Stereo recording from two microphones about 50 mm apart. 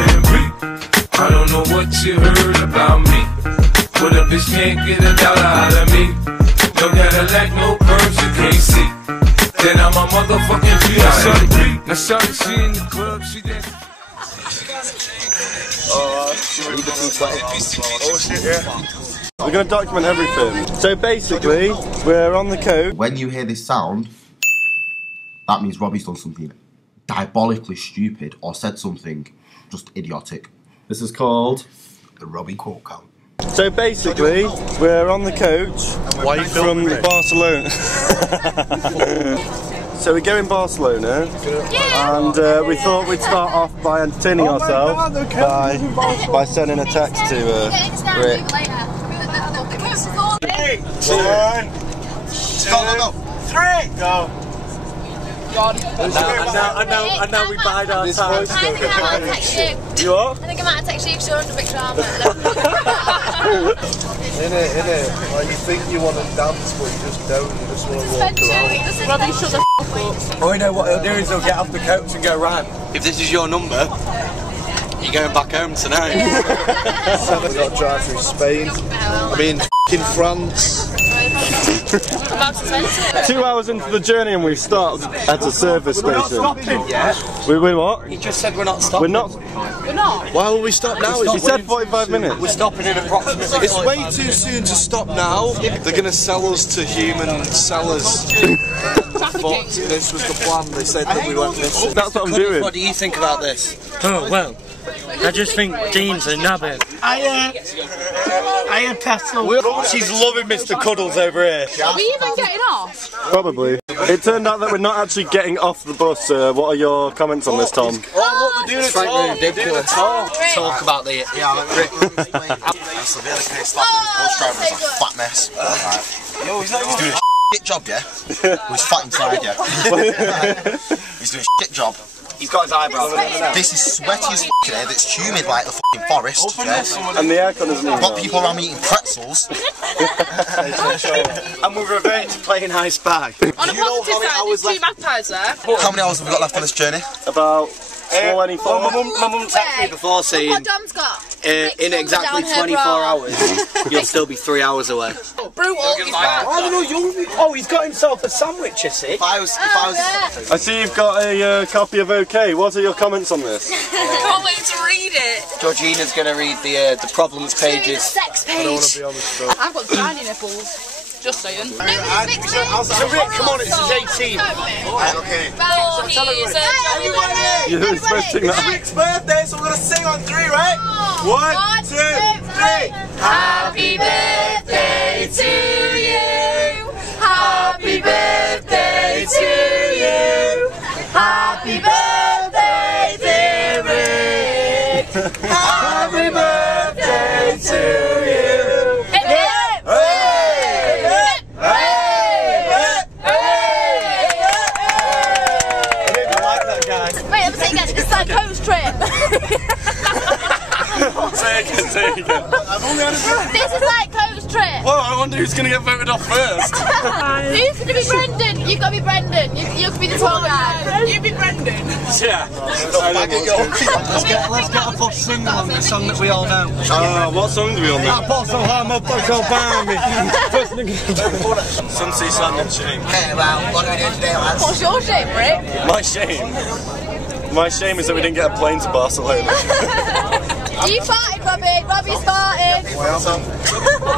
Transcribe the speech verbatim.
I don't know what you heard about me. But a bitch can't get a dollar out of me. No Cadillac, no perms, you can't see. Then I'm a motherfucking V I P. Now shawty, she in the club, she dance. Oh shit. Oh shit, yeah. We're gonna document everything. So basically, we're on the coast. When you hear this sound, that means Robbie's done something diabolically stupid or said something just idiotic. This is called the Robbie Quote Count. So basically, we're on the coach Why are you from Barcelona. So we go in Barcelona, and uh, we thought we'd start off by entertaining oh ourselves God, by, by sending a text to uh, Rick. Three, one, two, go, go, go. three, go. And now, and now, and now, and now we bide our time. I think I might have text you. You what? I think I might have text you because you're under big drama. Innit, innit. Like you think you want to dance, but you just don't. You just want to walk around. Robbie, shut the f up. Oh, you know what he'll do is he'll get off the coach and go, right, if this is your number, you're going back home tonight. So we've got to drive through Spain. I mean, in France. Two hours into the journey and we've stopped at a service station. We're not stopping yet. We, we what? He just said we're not stopping. We're not. We're not. Why will we stop now? He said forty-five minutes. We're stopping in approximately. It's way too soon to stop now. They're going to sell us to human sellers. But this was the plan. They said that we weren't missing. That's what I'm doing. What do you think about this? Oh, well, I just think Dean's a nabbit. I, uh, I am Pestle. She's loving Mister Cuddles over here. Are we even getting off? Probably. It turned out that we're not actually getting off the bus. Uh, what are your comments on this, Tom? Oh, look, they're doing a talk. They're doing a talk. Talk about the... Yeah, that's the really case. The bus driver was a fat mess. Right. Yo, he's doing a shit job, yeah? He's fat inside, yeah? He's doing a shit job. He's got his eyebrows. This is sweaty as f*** here, that's humid like the f***ing forest. Yeah? And the aircon isn't even. Got people around me eating pretzels. And we're reverting to playing I Spy. On a positive side, there's two magpies there. How many hours have we got left on this journey? About twenty-four. Uh, well, my mum texted me before saying, what Dom's got? Uh, in exactly twenty-four hours, you'll still be three hours away. Brutal. Oh, he's got himself a sandwich, you see. If I was, if I was... I see you've got a uh, copy of OK. What are your comments on this? I can't wait to read it. Georgina's going to read the uh, the problems pages. The sex page. I don't want to be on the stroke. I've got tiny nipples. Just saying. So Rick, come on, it's his eighteenth. Right, okay. Well, he's a everybody! You're expecting that. It's Rick's birthday, so we're going to sing on three, right? One, One two, two, three. Happy birthday to you. Happy birthday to you. Happy birthday, dear Rick. Happy birthday to you. Say again, say again. I've only had a This is like Coach trip. Well, I wonder who's going to get voted off first. Who's going to be Brendan? You've got to be Brendan. You, you could be the tall guy. You be Brendan. Yeah. Let's get, let's get a pop sing along the song that we all know. Uh, what song do we all know? I bought so hard, my boys all behind me. Sun, sea, sand and shame. Okay, well, what are we doing today, lads? What's your shame, Rick? My shame? My shame is that we didn't get a plane to Barcelona. You farted, Robbie. Robbie's farted.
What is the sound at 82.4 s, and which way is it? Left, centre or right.
Speech, left.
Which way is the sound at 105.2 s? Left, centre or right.
Centre.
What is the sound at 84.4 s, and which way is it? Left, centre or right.
Speech, right.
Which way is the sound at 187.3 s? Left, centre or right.
Centre.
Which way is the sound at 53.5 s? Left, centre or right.
Left.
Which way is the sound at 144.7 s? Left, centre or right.
Centre.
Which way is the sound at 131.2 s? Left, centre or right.
Centre.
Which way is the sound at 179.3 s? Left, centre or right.
Centre.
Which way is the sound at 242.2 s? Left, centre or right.
Right.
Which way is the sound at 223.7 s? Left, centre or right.
Centre.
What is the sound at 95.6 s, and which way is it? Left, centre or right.
Speech, centre.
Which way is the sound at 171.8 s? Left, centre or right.
Centre.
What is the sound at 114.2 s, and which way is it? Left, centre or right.
Speech, centre.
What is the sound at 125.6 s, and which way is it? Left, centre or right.
Speech, centre.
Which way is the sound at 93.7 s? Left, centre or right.
Right.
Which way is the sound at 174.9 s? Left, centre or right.
Centre.